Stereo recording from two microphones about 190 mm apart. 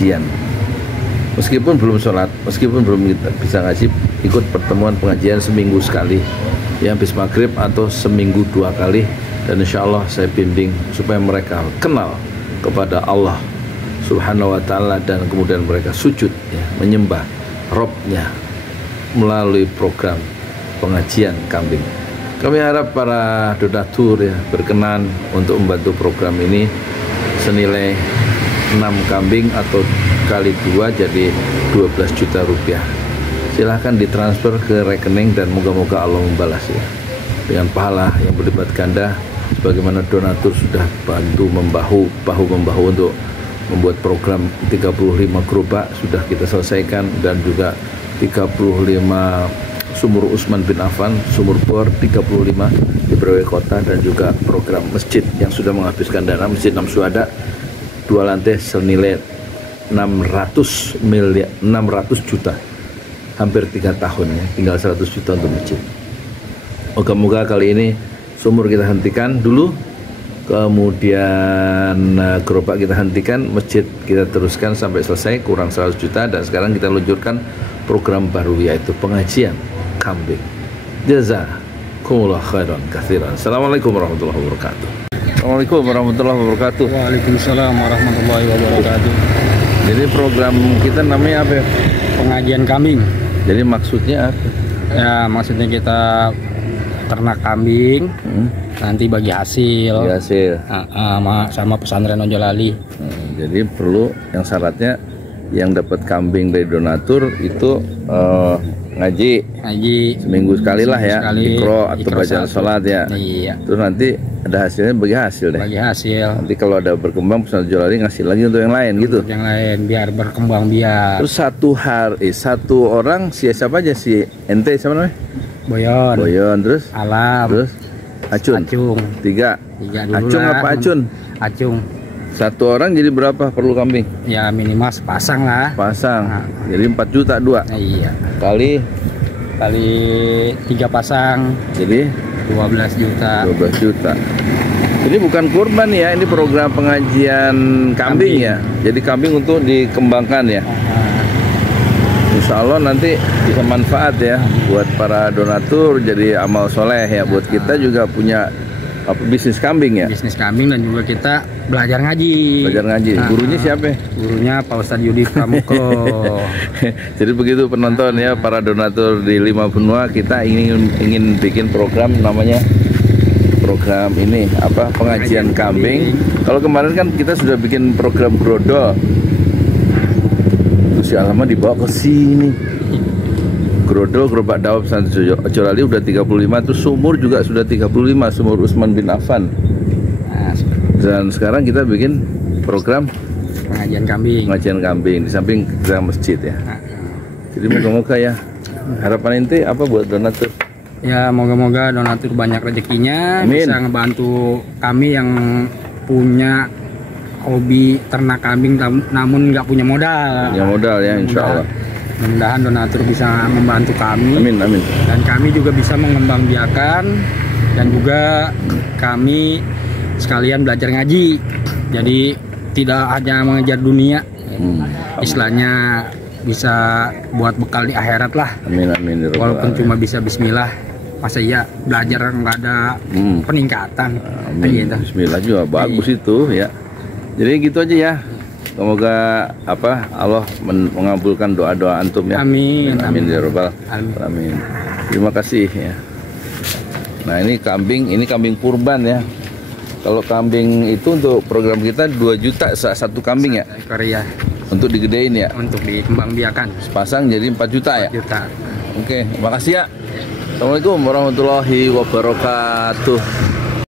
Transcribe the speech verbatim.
pengajian. Meskipun belum sholat, meskipun belum bisa ngaji, ikut pertemuan pengajian seminggu sekali, ya habis maghrib atau seminggu dua kali, dan insya Allah saya bimbing supaya mereka kenal kepada Allah Subhanahu wa ta'ala, dan kemudian mereka sujud, ya, menyembah Robnya melalui program pengajian kambing. Kami harap para donatur, ya, berkenan untuk membantu program ini senilai enam kambing atau kali dua jadi dua belas juta rupiah. Silahkan ditransfer ke rekening dan moga-moga Allah membalas, ya, dengan pahala yang berlipat ganda, sebagaimana donatur sudah bantu membahu bahu membahu untuk membuat program tiga puluh lima gerobak sudah kita selesaikan, dan juga tiga puluh lima sumur Utsman bin Affan, sumur bor tiga puluh lima di berbagai kota, dan juga program masjid yang sudah menghabiskan dana, Masjid Enam Syuhada dua lantai senilai enam ratus miliar, enam ratus juta, hampir tiga tahun, ya, tinggal seratus juta untuk masjid. Moga-moga kali ini sumur kita hentikan dulu, kemudian uh, gerobak kita hentikan, masjid kita teruskan sampai selesai kurang seratus juta, dan sekarang kita luncurkan program baru, yaitu pengajian kambing. Jazakumullah khairan katsiran. Assalamualaikum warahmatullahi wabarakatuh. Assalamualaikum warahmatullahi wabarakatuh. Waalaikumsalam warahmatullahi wabarakatuh. Jadi program kita namanya apa? Pengajian kambing. Jadi maksudnya apa? Ya, maksudnya kita ternak kambing, hmm. nanti bagi hasil, bagi hasil. Nah, sama, sama pesantren Onjolali. Hmm, jadi perlu yang syaratnya yang dapat kambing dari donatur itu uh, ngaji, ngaji seminggu sekali lah, ya, sekali, ikro atau ikro bacaan sholat, ya. Iya. Terus nanti ada hasilnya bagi hasil deh. Bagi hasil. Nanti kalau ada berkembang pesantren Onjolali ngasih lagi untuk yang lain, gitu. Yang lain biar berkembang biar. Terus satu hari satu orang si siapa aja, si ente siapa namanya? Boyon. Boyon, terus Alam, terus Acun. Acung. Tiga. Tiga dulu. Acung lah. Apa Acun? Acung. Satu orang jadi berapa perlu kambing? Ya minimal sepasang lah. Pasang. Nah. Jadi empat juta dua. Nah, iya. Kali kali tiga pasang. Jadi dua belas juta. dua belas juta. Ini bukan kurban, ya, ini program pengajian kambing, kambing. Ya. Jadi kambing untuk dikembangkan, ya. Insya Allah nanti bisa manfaat, ya, buat para donatur, jadi amal soleh, ya, buat kita juga punya apa, bisnis kambing, ya. Bisnis kambing, dan juga kita belajar ngaji. Belajar ngaji. Nah, gurunya siapa? Gurunya Pak Ustadz Yudi Pramuko. Jadi begitu penonton, ya, para donatur di lima benua, kita ingin ingin bikin program namanya program ini apa pengajian kambing. Kalau kemarin kan kita sudah bikin program grodol. Si Alama dibawa ke sini. Grodol, gerobak dakwah pesantren Onjolali udah tiga puluh lima, terus sumur juga sudah tiga puluh lima, sumur Utsman bin Affan. Dan sekarang kita bikin program pengajian kambing. Pengajian kambing di samping program masjid, ya. Jadi moga-moga, ya, harapan inti apa buat donatur? Ya, moga-moga donatur banyak rezekinya, amin. Bisa ngebantu kami yang punya hobi ternak kambing namun nggak punya modal. Ya modal, ya, insya Allah. Mudah-mudahan donatur bisa membantu kami. Amin, amin. Dan kami juga bisa mengembangbiakan, dan juga kami sekalian belajar ngaji. Jadi tidak hanya mengejar dunia, hmm. istilahnya bisa buat bekal di akhirat lah. Amin, amin. Walaupun cuma bisa bismillah, masa iya belajar nggak ada hmm. peningkatan. Amin. Gitu. Bismillah juga bagus, Amin. Itu, ya. Jadi gitu aja, ya. Semoga apa Allah mengabulkan doa-doa antum, ya. Amin. Amin ya rabbal alamin. Terima kasih, ya. Nah, ini kambing, ini kambing kurban, ya. Kalau kambing itu untuk program kita dua juta satu kambing, ya. Korea. Untuk digedein, ya. Untuk dikembangbiakan. Sepasang jadi empat juta, ya. empat juta. Oke, makasih, ya. Assalamualaikum warahmatullahi wabarakatuh.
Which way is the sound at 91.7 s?
35° right (ahead or behind).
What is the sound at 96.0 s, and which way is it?
Speech, 25° left (ahead or behind).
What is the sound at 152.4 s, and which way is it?
Speech, 15° right (ahead or behind).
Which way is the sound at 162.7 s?
10° right (ahead or behind).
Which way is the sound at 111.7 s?
10° right (ahead or behind).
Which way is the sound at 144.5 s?
60° left (ahead or behind).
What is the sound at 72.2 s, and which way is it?
Speech, 5° left (ahead or behind).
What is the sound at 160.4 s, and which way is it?
Speech, 20° left (ahead or behind).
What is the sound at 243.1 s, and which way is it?
Speech, 10° right (ahead or behind).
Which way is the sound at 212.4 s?
20° left (ahead or behind).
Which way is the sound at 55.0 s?
5° left (ahead or behind).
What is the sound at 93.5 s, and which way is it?
Speech, 5° right (ahead or behind).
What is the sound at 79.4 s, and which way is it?
Speech, 5° left (ahead or behind).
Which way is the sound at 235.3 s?
10° right (ahead or behind).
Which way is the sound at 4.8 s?
5° left (ahead or behind).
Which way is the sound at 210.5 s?
5° right (ahead or behind).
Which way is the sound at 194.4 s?
10° right (ahead or behind).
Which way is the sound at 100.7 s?
35° left (ahead or behind).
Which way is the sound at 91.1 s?
10° right (ahead or behind).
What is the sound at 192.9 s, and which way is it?
Speech, 10° right (ahead or behind).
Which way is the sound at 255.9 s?
15° right (ahead or behind).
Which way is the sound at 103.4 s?
10° right (ahead or behind).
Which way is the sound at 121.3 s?
10° right (ahead or behind).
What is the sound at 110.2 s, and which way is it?
Speech, 10° right (ahead or behind).